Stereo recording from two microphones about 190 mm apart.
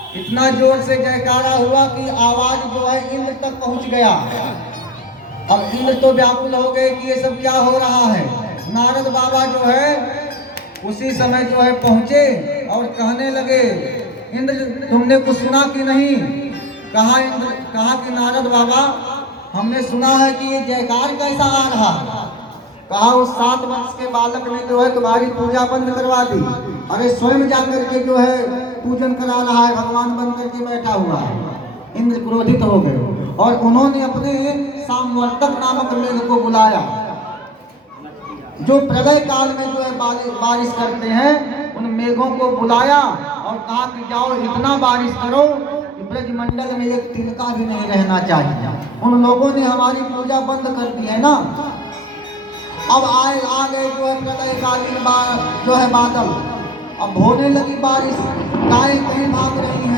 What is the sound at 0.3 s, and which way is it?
A man's voice, 60° left (ahead or behind).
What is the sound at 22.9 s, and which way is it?
A man's voice, 20° left (ahead or behind).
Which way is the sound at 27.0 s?
25° left (ahead or behind).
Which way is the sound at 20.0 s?
45° left (ahead or behind).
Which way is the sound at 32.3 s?
30° left (ahead or behind).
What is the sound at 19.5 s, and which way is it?
A man's voice, 50° left (ahead or behind).